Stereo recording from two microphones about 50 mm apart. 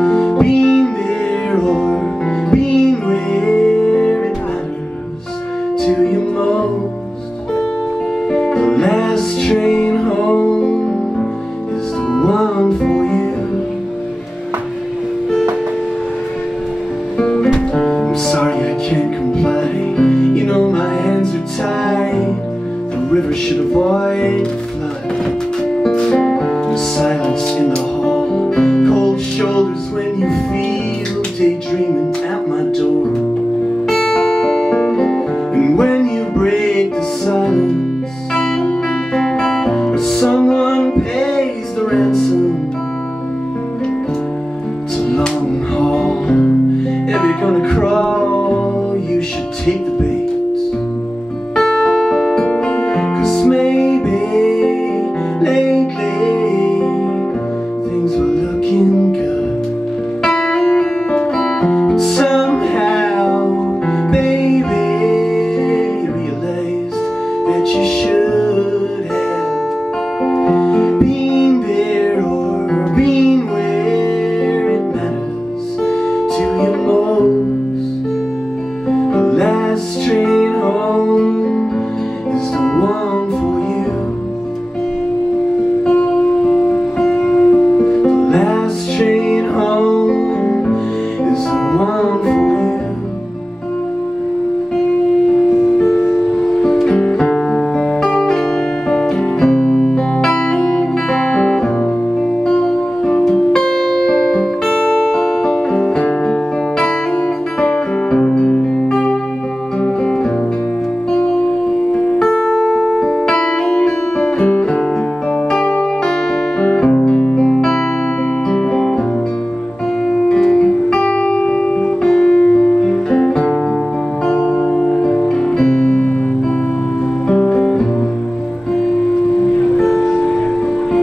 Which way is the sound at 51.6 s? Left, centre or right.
Centre.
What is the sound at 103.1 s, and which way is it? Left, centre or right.
Music, centre.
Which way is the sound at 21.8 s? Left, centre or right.
Centre.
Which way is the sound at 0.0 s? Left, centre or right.
Centre.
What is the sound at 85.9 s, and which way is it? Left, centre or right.
Music, left.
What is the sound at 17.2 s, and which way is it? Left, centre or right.
Music, centre.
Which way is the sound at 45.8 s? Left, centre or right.
Centre.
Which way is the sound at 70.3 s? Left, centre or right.
Centre.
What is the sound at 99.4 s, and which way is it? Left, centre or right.
Music, centre.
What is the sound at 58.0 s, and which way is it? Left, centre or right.
Music, centre.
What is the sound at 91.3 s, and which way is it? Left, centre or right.
Music, centre.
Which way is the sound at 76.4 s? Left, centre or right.
Centre.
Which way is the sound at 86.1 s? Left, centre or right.
Centre.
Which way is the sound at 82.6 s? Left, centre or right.
Centre.